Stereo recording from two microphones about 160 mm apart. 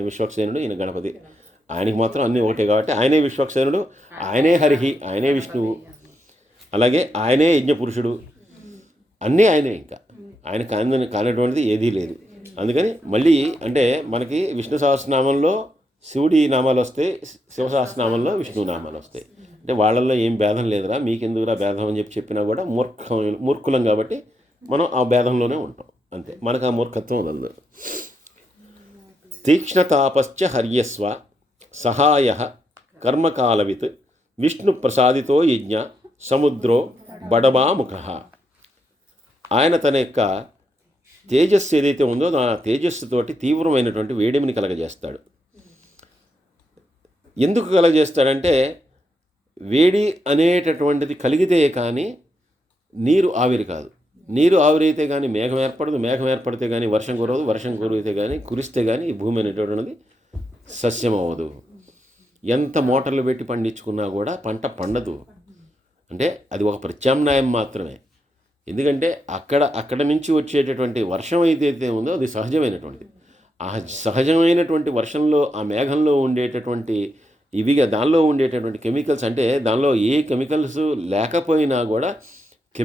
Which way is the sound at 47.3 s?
45° right (ahead or behind).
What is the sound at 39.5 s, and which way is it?
Speech, 45° right (ahead or behind).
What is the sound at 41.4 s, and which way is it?
Speech, 45° right (ahead or behind).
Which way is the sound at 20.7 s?
50° right (ahead or behind).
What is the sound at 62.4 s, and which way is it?
Speech, 50° right (ahead or behind).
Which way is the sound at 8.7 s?
45° right (ahead or behind).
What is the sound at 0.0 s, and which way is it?
Speech, 50° right (ahead or behind).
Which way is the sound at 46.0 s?
45° right (ahead or behind).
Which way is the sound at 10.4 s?
45° right (ahead or behind).